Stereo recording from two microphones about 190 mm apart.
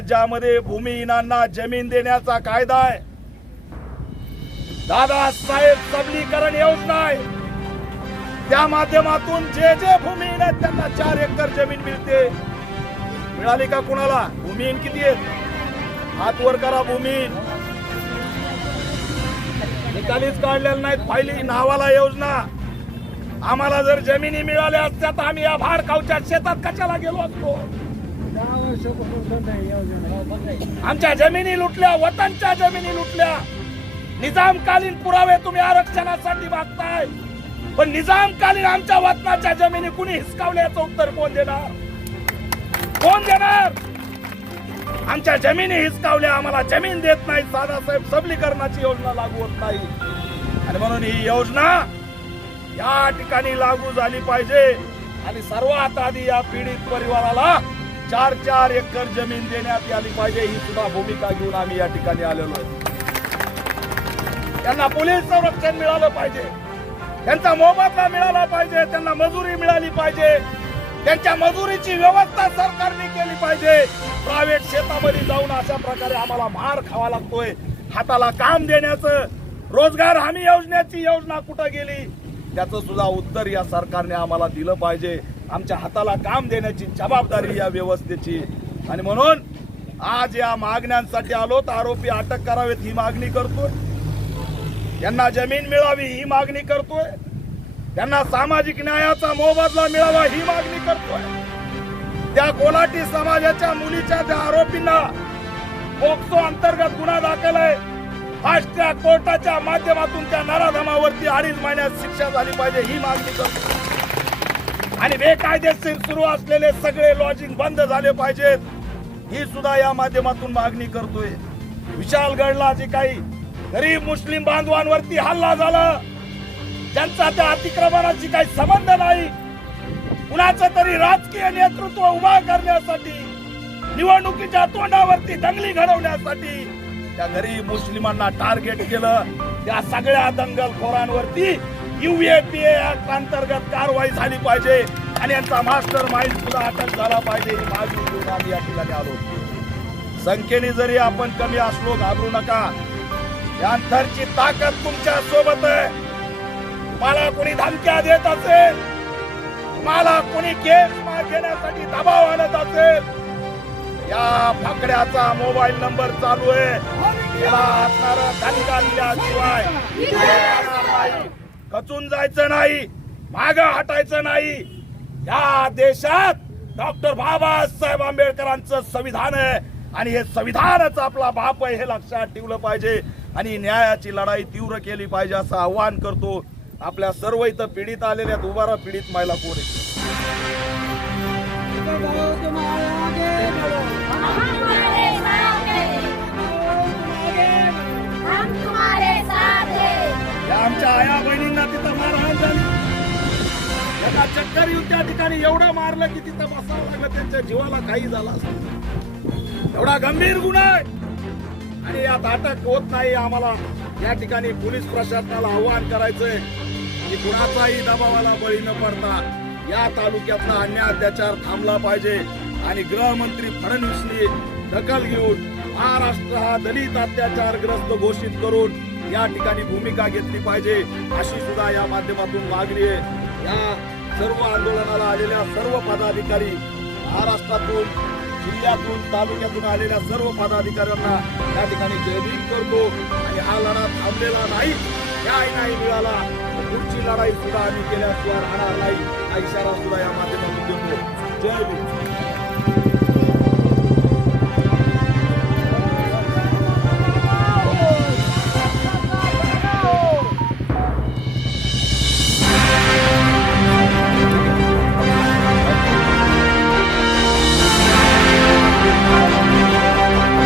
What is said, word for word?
ज्यामध्ये भूमिहीनांना जमीन देण्याचा कायदा आहे, दादासाहेब सबलीकरण योजना आहे, त्या माध्यमातून जे जे भूमिहीन आहेत त्यांना चार एकर जमीन मिळते. मिळाली का कुणाला? भूमिहीन किती आहेत? हात वर करा. भूमिहीन निकालीच काढलेला नाहीत. पहिली नावाला योजना. आम्हाला जर जमिनी मिळाल्या असत्या तर आम्ही या भाडकावच्या शेतात कशाला गेलो असतो? आमच्या जमिनी लुटल्या, वतनच्या जमिनी लुटल्या. निजामकालीन पुरावे तुम्ही आरक्षणासाठी मागताय, पण निजामकालीन आमच्या वतनाच्या जमिनी कुणी हिसकावल्याचं उत्तर कोण देणार? कोण देणार? आमच्या जमिनी हिसकावल्या, आम्हाला जमीन देत नाही. दादासाहेब सबलीकरणाची योजना लागू होत नाही. आणि म्हणून ही योजना या ठिकाणी लागू झाली पाहिजे. आणि सर्वात आधी या पीडित परिवाराला चार चार एकर जमीन देण्यात आली पाहिजे. ही सुद्धा भूमिका घेऊन आम्ही या ठिकाणी आलेलो आहे. त्यांना पोलीस संरक्षण मिळालं पाहिजे, त्यांचा मोबदला मिळाला पाहिजे, त्यांना मजुरी मिळाली पाहिजे, त्यांच्या मजुरीची व्यवस्था सरकारने केली पाहिजे. प्रायव्हेट शेतामध्ये जाऊन अशा प्रकारे आम्हाला मार खावा लागतोय. हाताला काम देण्याचं, रोजगार हमी योजनेची योजना कुठं गेली त्याचं सुद्धा उत्तर या सरकारने आम्हाला दिलं पाहिजे. आमच्या हाताला काम देण्याची जबाबदारी या व्यवस्थेची. आणि म्हणून आज या मागण्यांसाठी आलो. आरोपी अटक करावेत ही मागणी करतोय, त्यांना जमीन मिळावी ही मागणी करतोय, त्यांना सामाजिक न्यायाचा मोबदला मिळावा ही मागणी करतोय. त्या कोल्हाटी समाजाच्या मुलीच्या त्या आरोपींना पोक्सो अंतर्गत गुन्हा दाखल आहे. फास्ट ट्रॅक कोर्टाच्या माध्यमातून त्या नराधमावरती अडीच महिन्यात शिक्षा झाली पाहिजे ही मागणी करतो. आणि बेकायदेशीर सुरू असलेले सगळे लॉजिंग बंद झाले पाहिजेत ही सुद्धा या माध्यमातून मागणी करतोय. विशालगडला जे काही गरीब मुस्लिम बांधवांवरती हल्ला झाला, ज्यांचा त्या अतिक्रमणाशी काही संबंध नाही, कुणाचं तरी राजकीय नेतृत्व उभा करण्यासाठी, निवडणुकीच्या तोंडावरती दंगली घडवण्यासाठी त्या गरीब मुस्लिमांना टार्गेट केलं. त्या सगळ्या दंगलखोरांवरती यूएपीए ऍक्ट अंतर्गत कारवाई झाली पाहिजे आणि यांचा मास्टर माइंड सुद्धा अटक झाला पाहिजे ही मागणी घेऊन आम्ही या ठिकाणी आलो. संख्येने जरी आपण कमी असलो घाबरू नका. या अंतरची ताकद तुमच्या सोबत आहे. तुम्हाला कोणी धमक्या देत असेल, तुम्हाला कोणी केस घेण्यासाठी दबाव आणत असेल, या फाकड्याचा मोबाईल नंबर चालू आहे. त्याला असणारा धनिका दिल्याशिवाय खचून जायचं नाही, मागं हटायचं नाही. या देशात डॉक्टर बाबासाहेब आंबेडकरांचं संविधान आहे आणि हे संविधानच आपला बाप आहे हे लक्षात ठेवलं पाहिजे आणि न्यायाची लढाई तीव्र केली पाहिजे असं आवाहन करतो. आपल्या सर्व इथं पीडित आलेल्या उभारा पीडित महिला कोण आहे? आमच्या आया बहिणींना तिथं मारहाण झाली, त्यांना चक्कर येऊन त्या ठिकाणी एवढं मारलं की तिथं बसावं लागलं, त्यांच्या जीवाला काही झालं असं. एवढा गंभीर गुन्हा आहे आणि यात अटक होत नाही. आम्हाला या ठिकाणी पोलीस प्रशासनाला आव्हान करायचंय की कुणाचाही दबावाला बळी न पडता या तालुक्यातला अन्याय अत्याचार थांबला पाहिजे. आणि गृहमंत्री फडणवीसनी दखल घेऊन महाराष्ट्र हा दलित अत्याचारग्रस्त घोषित करून या ठिकाणी भूमिका घेतली पाहिजे अशी सुद्धा या माध्यमातून मागणी आहे. या सर्व आंदोलनाला आलेल्या सर्व पदाधिकारी, महाराष्ट्रातून, जिल्ह्यातून, तालुक्यातून आलेल्या सर्व पदाधिकाऱ्यांना या ठिकाणी जयभीम करतो. आणि हा लढा थांबलेला नाही, न्याय नाही मिळाला पुढची लढाई सुद्धा आम्ही केल्याशिवाय राहणार नाही हा इशारा सुद्धा या माध्यमातून देतो. जय भीम.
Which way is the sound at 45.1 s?
5° left (ahead or behind).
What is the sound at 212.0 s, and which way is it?
Speech, 65° left (ahead or behind).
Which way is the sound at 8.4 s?
5° left (ahead or behind).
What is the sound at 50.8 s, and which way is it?
Music, 5° left (ahead or behind).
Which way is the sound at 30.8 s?
Centre (ahead or behind).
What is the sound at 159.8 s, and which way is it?
A man's voice, centre (ahead or behind).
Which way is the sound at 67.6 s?
5° left (ahead or behind).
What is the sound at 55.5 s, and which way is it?
Music, centre (ahead or behind).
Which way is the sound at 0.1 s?
5° left (ahead or behind).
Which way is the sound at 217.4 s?
70° left (ahead or behind).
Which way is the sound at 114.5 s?
60° right (ahead or behind).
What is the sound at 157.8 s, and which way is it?
A man's voice, centre (ahead or behind).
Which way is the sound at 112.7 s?
Centre (ahead or behind).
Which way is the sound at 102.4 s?
Centre (ahead or behind).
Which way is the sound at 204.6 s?
75° left (ahead or behind).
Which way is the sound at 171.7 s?
Centre (ahead or behind).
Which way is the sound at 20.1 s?
5° right (ahead or behind).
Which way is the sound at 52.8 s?
10° left (ahead or behind).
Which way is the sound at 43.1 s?
10° left (ahead or behind).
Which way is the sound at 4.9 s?
Centre (ahead or behind).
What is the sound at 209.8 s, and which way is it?
Speech, 65° left (ahead or behind).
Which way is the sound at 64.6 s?
5° left (ahead or behind).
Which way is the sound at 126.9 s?
Centre (ahead or behind).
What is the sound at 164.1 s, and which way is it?
A man's voice, 5° left (ahead or behind).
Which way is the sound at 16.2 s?
Centre (ahead or behind).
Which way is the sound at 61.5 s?
5° left (ahead or behind).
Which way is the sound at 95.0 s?
Centre (ahead or behind).